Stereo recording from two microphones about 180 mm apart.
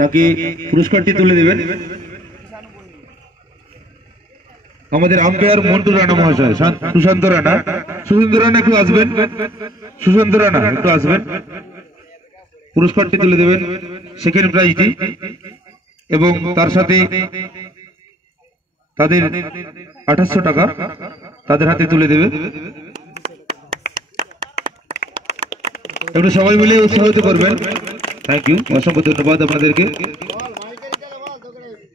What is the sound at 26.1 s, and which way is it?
A man's voice, 25° right (ahead or behind).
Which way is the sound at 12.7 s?
25° right (ahead or behind).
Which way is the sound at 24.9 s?
65° left (ahead or behind).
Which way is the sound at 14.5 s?
25° right (ahead or behind).